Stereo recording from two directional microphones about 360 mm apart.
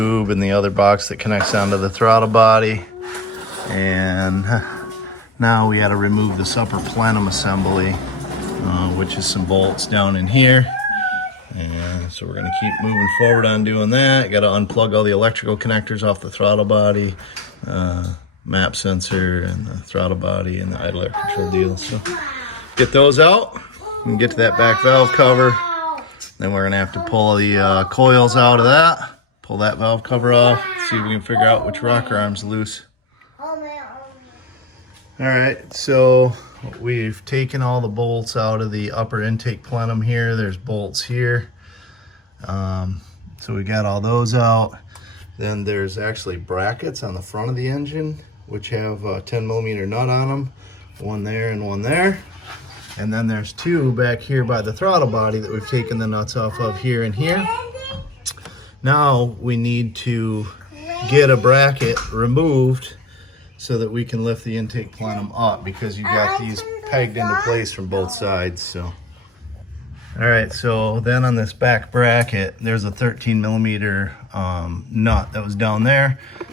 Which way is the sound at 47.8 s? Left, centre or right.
Right.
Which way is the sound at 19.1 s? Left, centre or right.
Centre.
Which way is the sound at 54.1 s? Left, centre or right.
Centre.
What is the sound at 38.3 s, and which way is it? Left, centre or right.
Speech, centre.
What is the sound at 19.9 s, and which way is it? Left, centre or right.
A man's voice, centre.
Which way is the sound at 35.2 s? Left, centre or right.
Centre.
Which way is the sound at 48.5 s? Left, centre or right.
Centre.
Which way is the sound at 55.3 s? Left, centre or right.
Centre.